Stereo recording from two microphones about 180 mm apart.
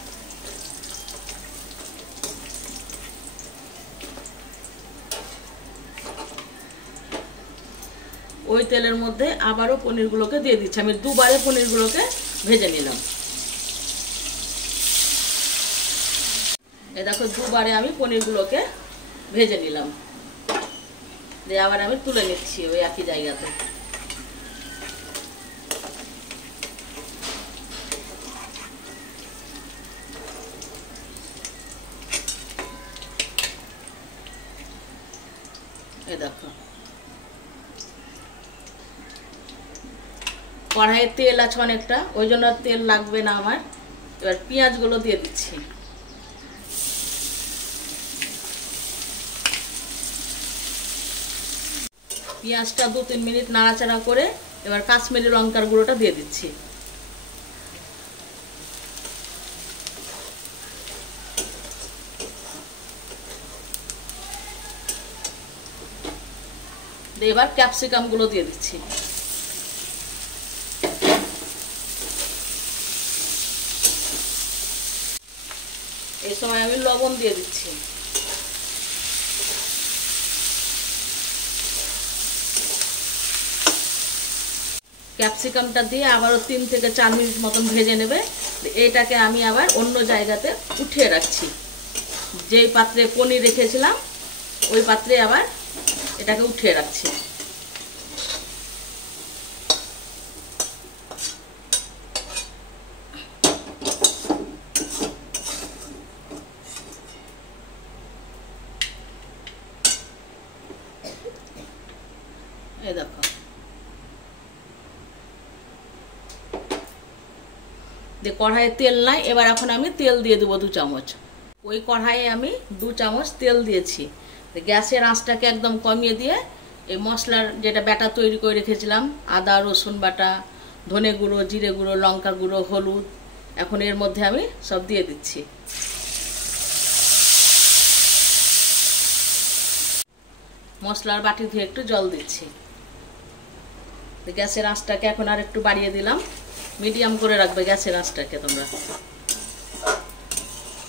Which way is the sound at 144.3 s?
60° left (ahead or behind).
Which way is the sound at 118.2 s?
60° left (ahead or behind).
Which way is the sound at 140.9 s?
65° left (ahead or behind).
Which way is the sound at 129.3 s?
65° left (ahead or behind).